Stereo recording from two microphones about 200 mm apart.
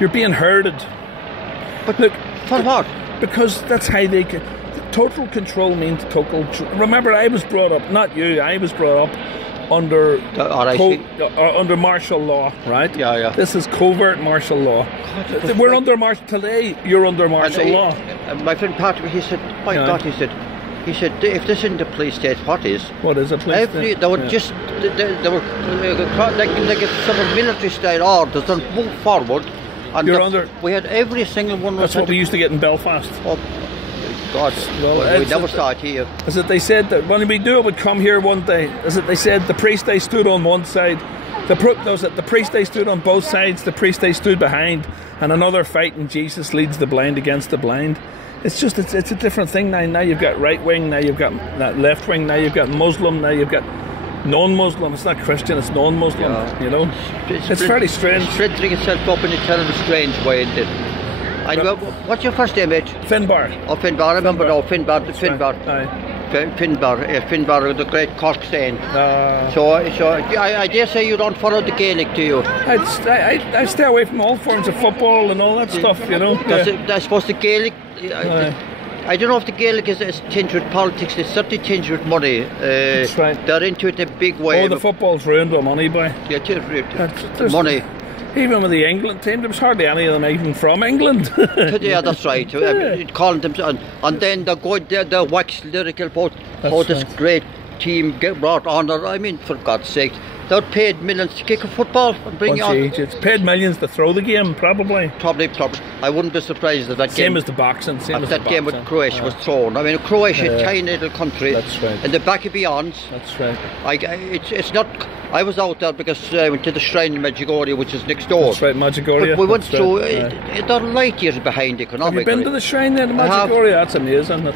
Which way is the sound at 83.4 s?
5° left (ahead or behind).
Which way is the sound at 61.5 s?
25° left (ahead or behind).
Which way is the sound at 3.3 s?
65° left (ahead or behind).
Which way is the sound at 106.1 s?
20° left (ahead or behind).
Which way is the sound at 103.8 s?
65° left (ahead or behind).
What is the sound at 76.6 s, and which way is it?
Speech, 30° left (ahead or behind).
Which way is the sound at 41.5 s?
70° left (ahead or behind).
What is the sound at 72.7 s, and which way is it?
Speech, 65° left (ahead or behind).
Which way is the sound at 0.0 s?
65° left (ahead or behind).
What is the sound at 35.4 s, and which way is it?
Speech, 20° left (ahead or behind).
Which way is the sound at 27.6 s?
25° left (ahead or behind).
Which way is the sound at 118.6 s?
70° left (ahead or behind).